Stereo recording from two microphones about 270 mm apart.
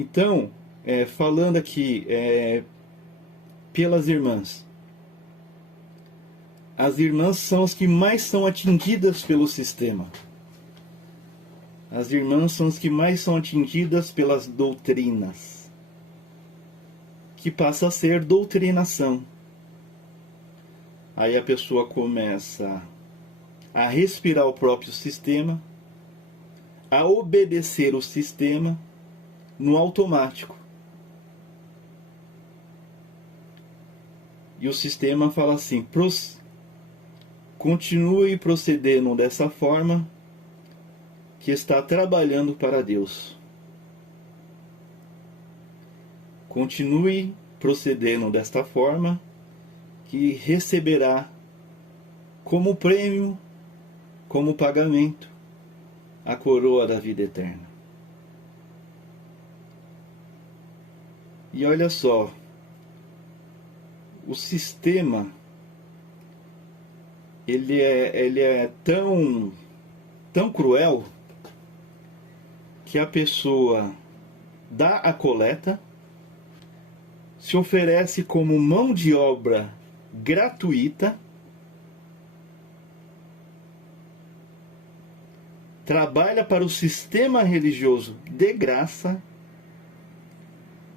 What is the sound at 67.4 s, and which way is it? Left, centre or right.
Speech, left.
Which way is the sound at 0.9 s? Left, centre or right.
Left.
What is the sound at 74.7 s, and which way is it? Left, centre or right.
Speech, left.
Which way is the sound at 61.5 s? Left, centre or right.
Left.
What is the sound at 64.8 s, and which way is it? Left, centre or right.
Speech, left.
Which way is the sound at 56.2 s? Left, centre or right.
Left.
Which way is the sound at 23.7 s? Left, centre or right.
Left.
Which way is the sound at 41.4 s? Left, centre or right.
Left.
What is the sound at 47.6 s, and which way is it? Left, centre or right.
Speech, left.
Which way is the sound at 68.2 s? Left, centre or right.
Left.